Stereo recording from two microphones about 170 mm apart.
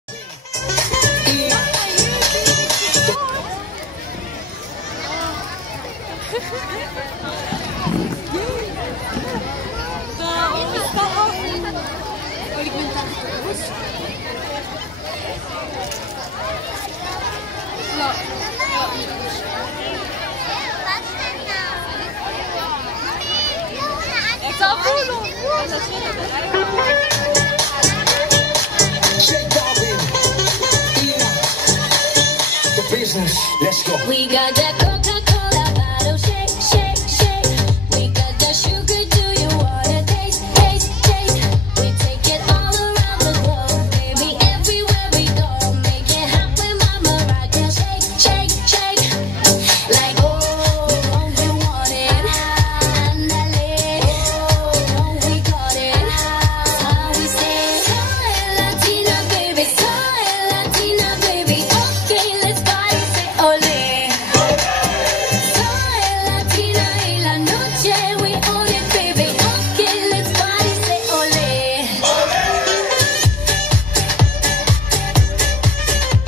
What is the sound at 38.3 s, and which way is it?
Music, 10° left (ahead or behind).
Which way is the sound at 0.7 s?
15° left (ahead or behind).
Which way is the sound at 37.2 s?
10° left (ahead or behind).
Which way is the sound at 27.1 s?
15° left (ahead or behind).